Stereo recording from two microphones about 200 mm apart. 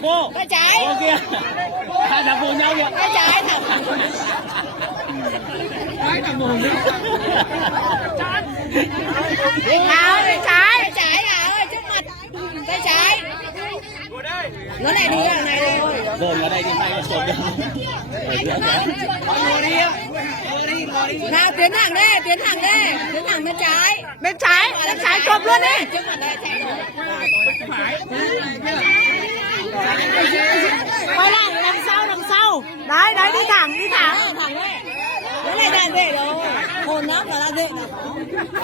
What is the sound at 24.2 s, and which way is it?
A woman's voice, centre (ahead or behind).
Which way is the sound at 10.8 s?
40° left (ahead or behind).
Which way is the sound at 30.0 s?
50° left (ahead or behind).